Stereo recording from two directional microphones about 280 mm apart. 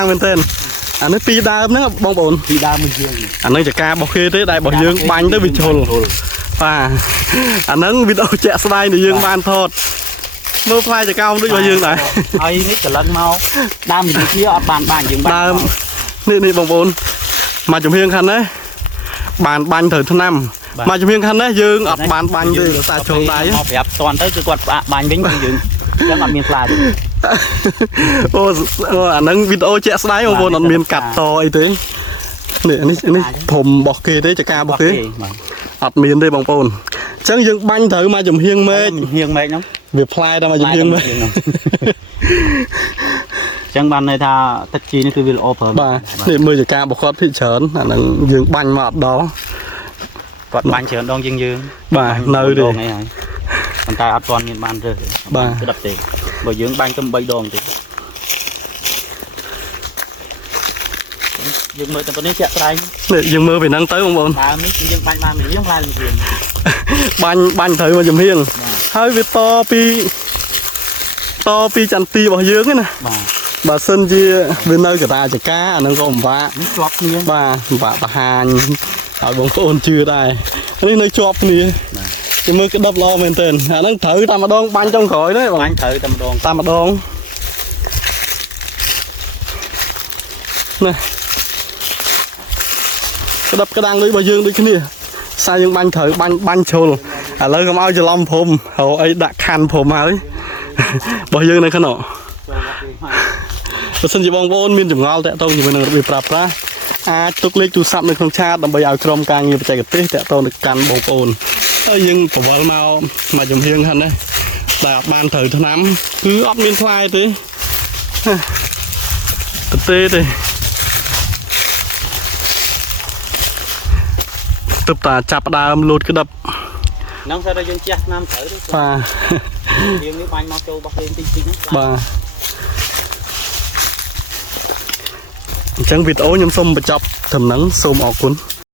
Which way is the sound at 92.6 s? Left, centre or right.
Left.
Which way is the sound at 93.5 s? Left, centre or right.
Centre.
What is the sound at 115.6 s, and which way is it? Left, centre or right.
Speech, right.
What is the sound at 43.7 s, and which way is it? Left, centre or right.
A man's voice, centre.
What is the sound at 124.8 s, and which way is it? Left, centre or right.
Speech, centre.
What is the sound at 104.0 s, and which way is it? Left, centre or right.
Speech, right.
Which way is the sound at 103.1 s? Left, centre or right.
Centre.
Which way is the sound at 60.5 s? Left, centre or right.
Left.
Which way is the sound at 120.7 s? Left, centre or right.
Left.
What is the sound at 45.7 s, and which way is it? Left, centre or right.
Speech, centre.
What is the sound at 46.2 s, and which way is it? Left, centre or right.
Speech, centre.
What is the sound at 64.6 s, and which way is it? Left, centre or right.
Speech, left.